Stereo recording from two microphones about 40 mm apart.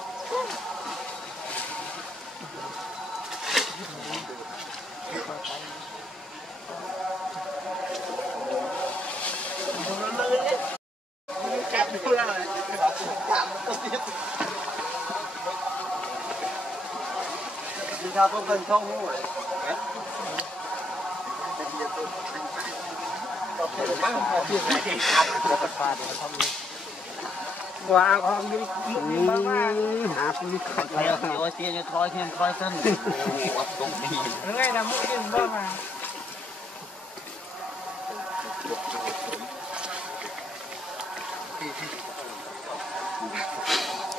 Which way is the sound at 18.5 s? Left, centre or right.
Right.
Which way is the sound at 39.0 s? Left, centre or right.
Right.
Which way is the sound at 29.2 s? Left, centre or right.
Left.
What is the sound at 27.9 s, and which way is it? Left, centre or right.
Speech, centre.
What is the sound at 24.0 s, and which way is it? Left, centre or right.
Speech, centre.